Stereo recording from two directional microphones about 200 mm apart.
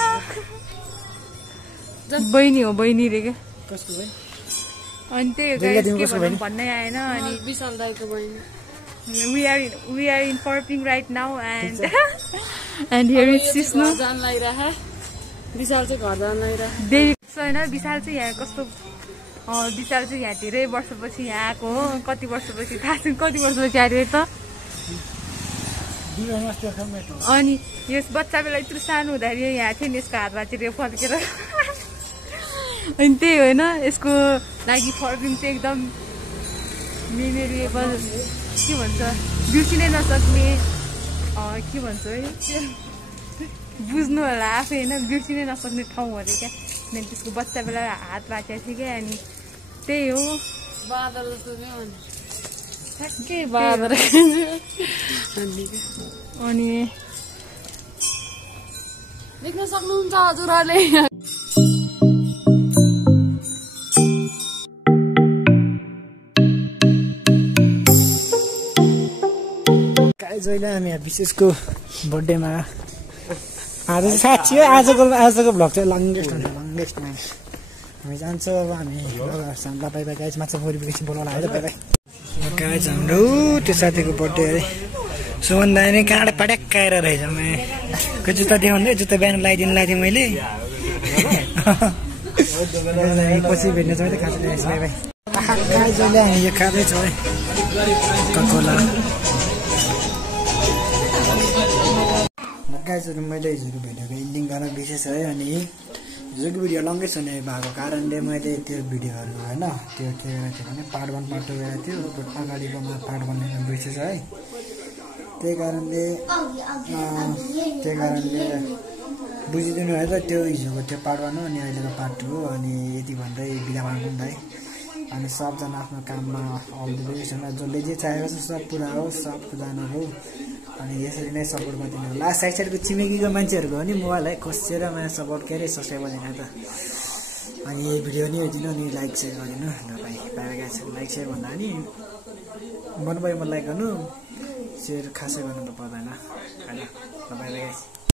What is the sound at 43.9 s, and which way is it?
Speech, centre (ahead or behind).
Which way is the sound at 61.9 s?
Centre (ahead or behind).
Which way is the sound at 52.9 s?
40° right (ahead or behind).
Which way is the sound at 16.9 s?
10° left (ahead or behind).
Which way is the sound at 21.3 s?
5° right (ahead or behind).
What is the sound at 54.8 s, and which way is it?
Speech, 40° left (ahead or behind).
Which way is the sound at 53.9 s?
10° left (ahead or behind).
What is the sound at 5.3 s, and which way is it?
Speech, 10° right (ahead or behind).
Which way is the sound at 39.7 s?
Centre (ahead or behind).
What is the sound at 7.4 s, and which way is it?
Music, 25° right (ahead or behind).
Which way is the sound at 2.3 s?
10° left (ahead or behind).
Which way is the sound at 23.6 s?
Centre (ahead or behind).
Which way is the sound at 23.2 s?
30° right (ahead or behind).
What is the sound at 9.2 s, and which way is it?
A woman's voice, 5° right (ahead or behind).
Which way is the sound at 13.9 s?
25° left (ahead or behind).